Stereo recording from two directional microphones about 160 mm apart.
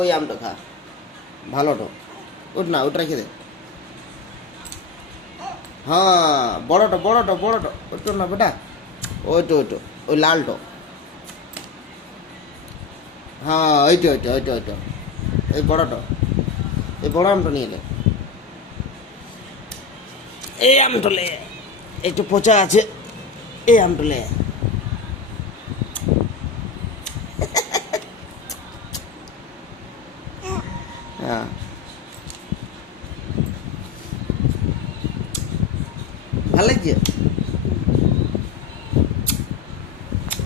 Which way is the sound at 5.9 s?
45° left (ahead or behind).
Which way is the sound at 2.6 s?
40° left (ahead or behind).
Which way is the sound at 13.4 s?
45° left (ahead or behind).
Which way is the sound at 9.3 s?
45° left (ahead or behind).